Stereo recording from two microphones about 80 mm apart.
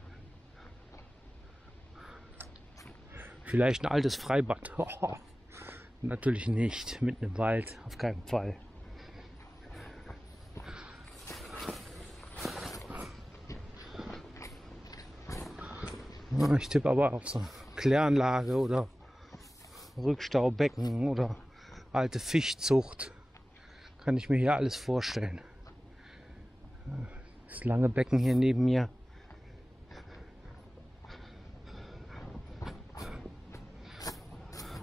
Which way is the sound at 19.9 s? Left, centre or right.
Centre.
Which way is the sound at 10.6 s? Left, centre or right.
Centre.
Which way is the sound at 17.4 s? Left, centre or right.
Centre.